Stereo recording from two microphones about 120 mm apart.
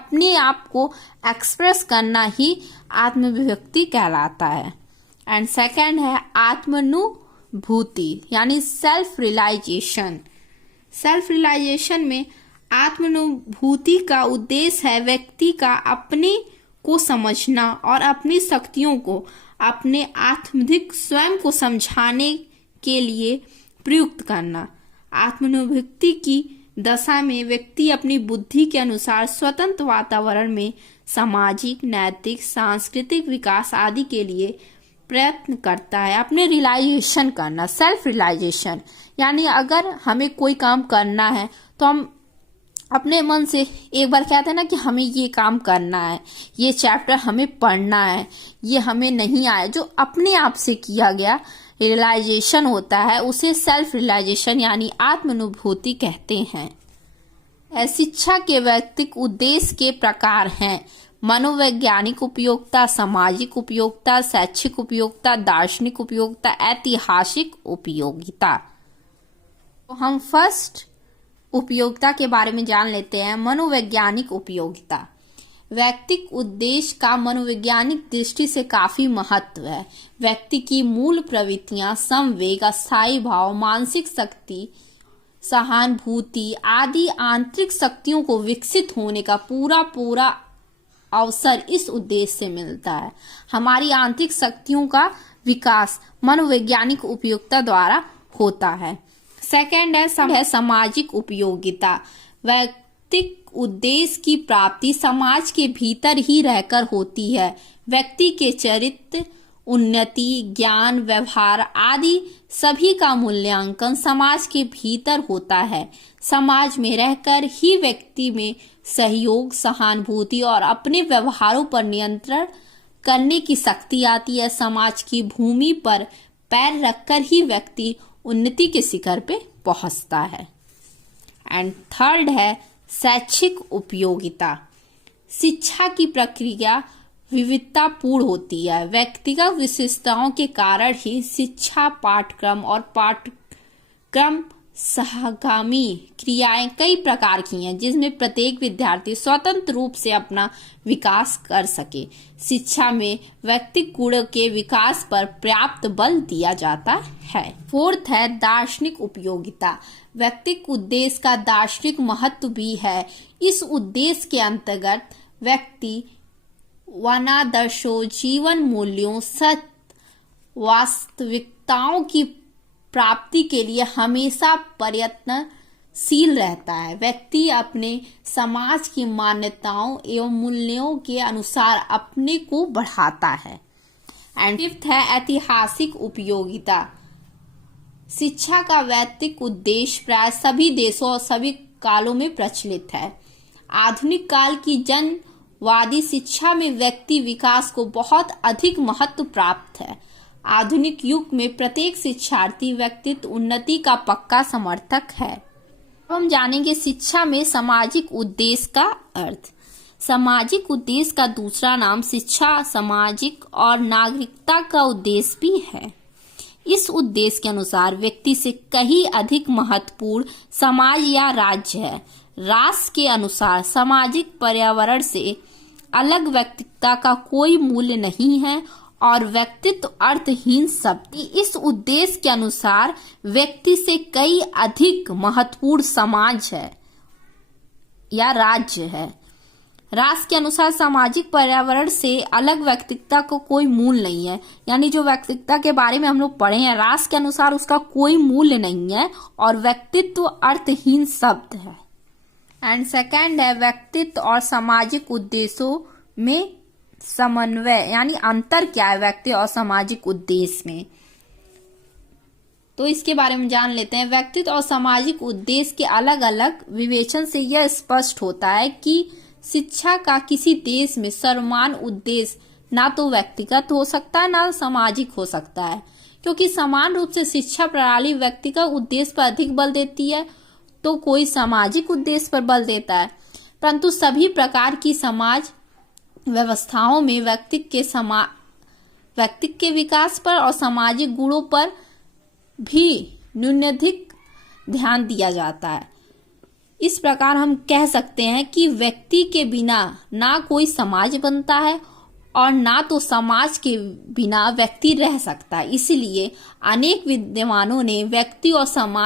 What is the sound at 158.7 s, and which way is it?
A woman's voice, 60° left (ahead or behind).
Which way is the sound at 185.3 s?
55° left (ahead or behind).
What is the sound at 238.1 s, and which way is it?
A woman's voice, 30° left (ahead or behind).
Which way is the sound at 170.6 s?
50° left (ahead or behind).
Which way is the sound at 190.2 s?
45° left (ahead or behind).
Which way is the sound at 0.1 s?
30° left (ahead or behind).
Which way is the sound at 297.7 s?
55° left (ahead or behind).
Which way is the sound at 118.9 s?
60° left (ahead or behind).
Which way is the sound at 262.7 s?
55° left (ahead or behind).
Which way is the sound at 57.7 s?
40° left (ahead or behind).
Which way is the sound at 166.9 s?
55° left (ahead or behind).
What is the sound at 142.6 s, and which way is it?
A woman's voice, 60° left (ahead or behind).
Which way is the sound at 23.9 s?
90° left.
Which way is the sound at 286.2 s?
45° left (ahead or behind).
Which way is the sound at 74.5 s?
50° left (ahead or behind).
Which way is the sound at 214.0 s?
45° left (ahead or behind).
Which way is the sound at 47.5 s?
40° left (ahead or behind).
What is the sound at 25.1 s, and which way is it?
A woman's voice, 75° left (ahead or behind).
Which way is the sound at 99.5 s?
50° left (ahead or behind).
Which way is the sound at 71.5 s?
30° left (ahead or behind).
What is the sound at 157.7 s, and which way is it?
Speech, 40° left (ahead or behind).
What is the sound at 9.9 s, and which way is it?
A woman's voice, 90° left.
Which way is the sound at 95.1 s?
30° left (ahead or behind).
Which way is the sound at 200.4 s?
60° left (ahead or behind).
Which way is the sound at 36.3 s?
40° left (ahead or behind).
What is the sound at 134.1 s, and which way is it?
A woman's voice, 70° left (ahead or behind).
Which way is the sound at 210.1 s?
45° left (ahead or behind).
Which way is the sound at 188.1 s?
55° left (ahead or behind).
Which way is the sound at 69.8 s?
35° left (ahead or behind).